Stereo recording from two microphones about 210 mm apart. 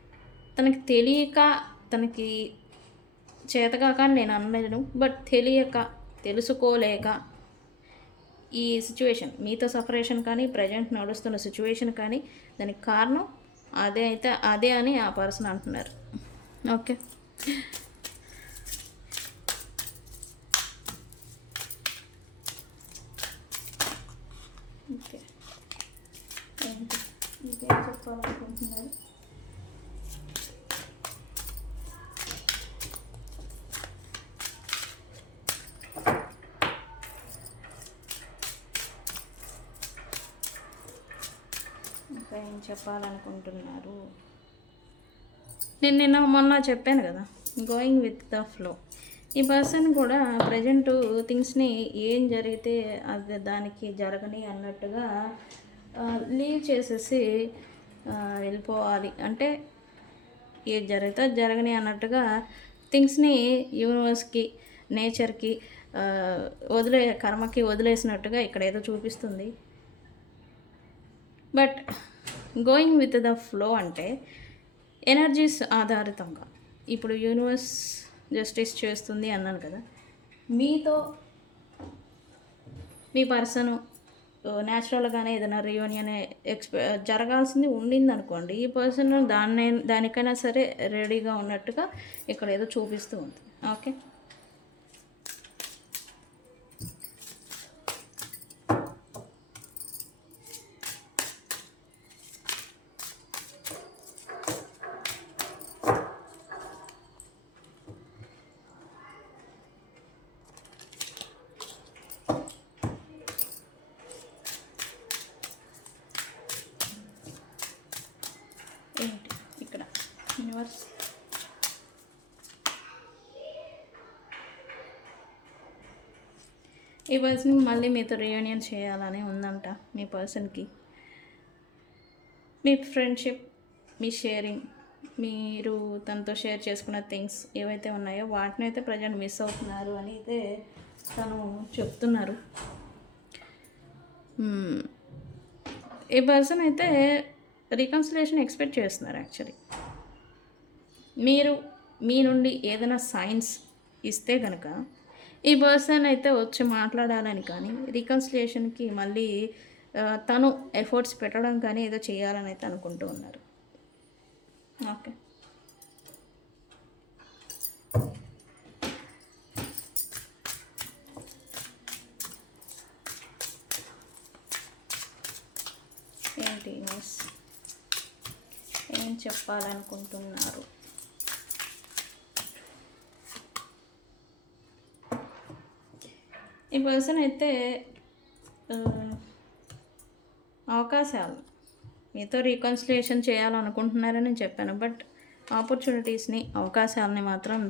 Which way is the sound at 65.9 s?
45° left (ahead or behind).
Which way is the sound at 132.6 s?
50° left (ahead or behind).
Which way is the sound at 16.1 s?
50° left (ahead or behind).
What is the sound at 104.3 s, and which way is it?
Dog, 40° right (ahead or behind).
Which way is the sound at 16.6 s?
55° left (ahead or behind).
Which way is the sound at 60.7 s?
45° left (ahead or behind).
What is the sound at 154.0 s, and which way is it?
A woman's voice, 45° left (ahead or behind).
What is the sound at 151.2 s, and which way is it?
Speech, 50° left (ahead or behind).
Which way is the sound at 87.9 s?
40° left (ahead or behind).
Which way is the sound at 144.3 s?
50° left (ahead or behind).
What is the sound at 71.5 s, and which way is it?
Speech, 45° left (ahead or behind).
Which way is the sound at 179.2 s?
45° left (ahead or behind).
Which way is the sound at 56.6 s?
55° left (ahead or behind).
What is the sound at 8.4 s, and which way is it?
A woman's voice, 50° left (ahead or behind).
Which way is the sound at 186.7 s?
45° left (ahead or behind).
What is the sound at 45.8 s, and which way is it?
Speech, 50° left (ahead or behind).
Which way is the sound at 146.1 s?
50° left (ahead or behind).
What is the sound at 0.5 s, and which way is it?
A woman's voice, 50° left (ahead or behind).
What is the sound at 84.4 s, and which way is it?
Speech, 40° left (ahead or behind).